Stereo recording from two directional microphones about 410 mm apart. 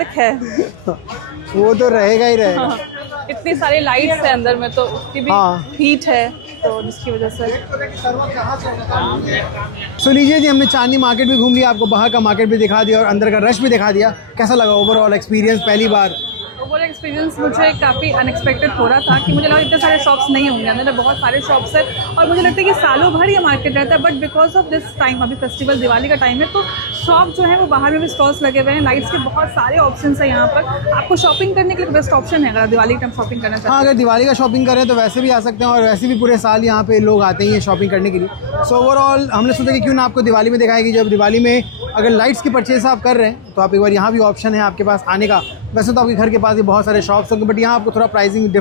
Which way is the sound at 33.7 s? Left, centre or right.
Left.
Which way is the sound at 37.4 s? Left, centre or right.
Left.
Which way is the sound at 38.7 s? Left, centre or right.
Left.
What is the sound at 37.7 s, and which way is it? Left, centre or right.
Speech, left.